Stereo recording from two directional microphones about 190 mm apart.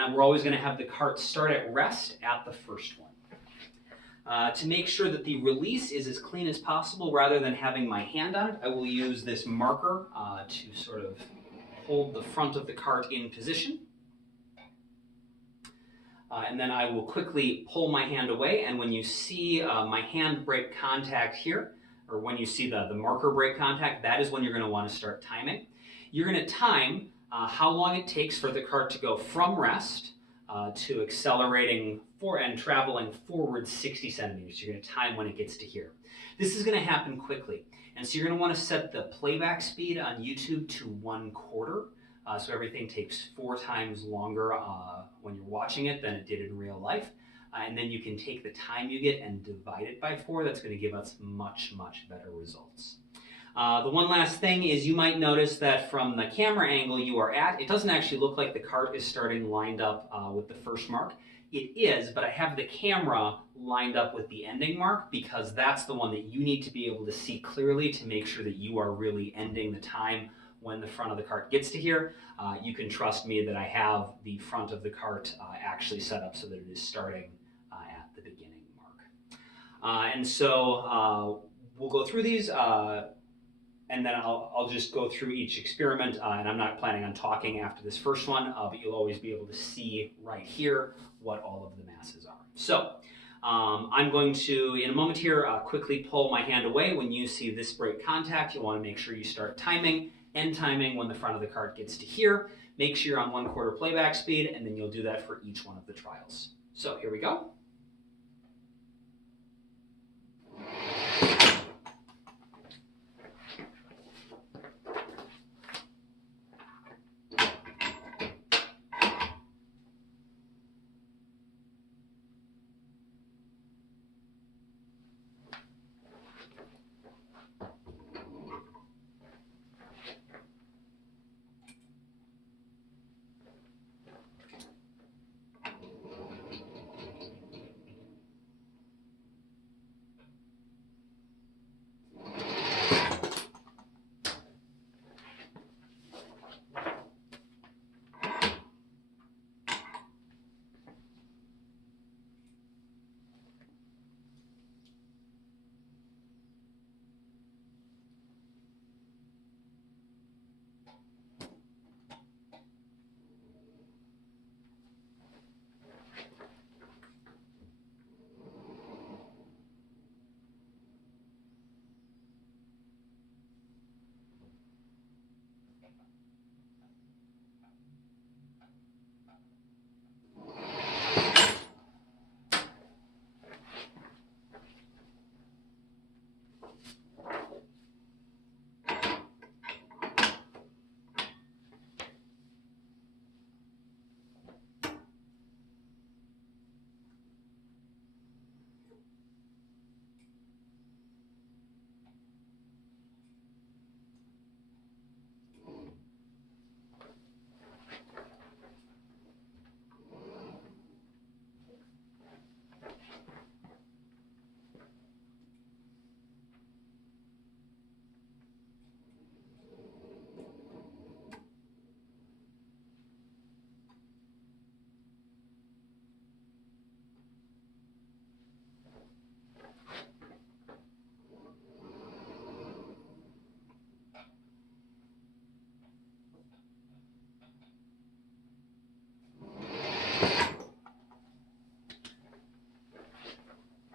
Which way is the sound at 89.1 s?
10° right (ahead or behind).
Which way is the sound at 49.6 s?
15° right (ahead or behind).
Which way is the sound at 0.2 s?
5° right (ahead or behind).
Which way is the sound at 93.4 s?
15° right (ahead or behind).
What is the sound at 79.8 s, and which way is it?
Speech, 15° right (ahead or behind).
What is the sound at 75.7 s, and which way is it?
Speech, 15° right (ahead or behind).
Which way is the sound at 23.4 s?
15° right (ahead or behind).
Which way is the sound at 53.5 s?
20° right (ahead or behind).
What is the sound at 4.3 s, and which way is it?
Speech, 10° left (ahead or behind).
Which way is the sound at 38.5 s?
15° right (ahead or behind).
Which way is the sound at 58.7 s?
15° right (ahead or behind).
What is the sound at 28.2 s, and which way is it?
Speech, 15° right (ahead or behind).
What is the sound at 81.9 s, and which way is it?
Speech, 15° right (ahead or behind).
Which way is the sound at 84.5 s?
10° right (ahead or behind).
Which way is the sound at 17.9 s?
15° right (ahead or behind).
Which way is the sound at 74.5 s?
15° right (ahead or behind).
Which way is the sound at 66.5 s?
10° right (ahead or behind).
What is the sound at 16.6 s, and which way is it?
Speech, 10° right (ahead or behind).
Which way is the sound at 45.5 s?
15° right (ahead or behind).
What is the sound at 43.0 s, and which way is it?
Speech, 10° right (ahead or behind).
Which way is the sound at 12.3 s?
15° right (ahead or behind).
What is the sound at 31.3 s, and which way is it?
Speech, 10° right (ahead or behind).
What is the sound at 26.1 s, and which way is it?
Speech, 15° right (ahead or behind).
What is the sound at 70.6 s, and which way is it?
Speech, 10° right (ahead or behind).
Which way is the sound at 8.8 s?
5° right (ahead or behind).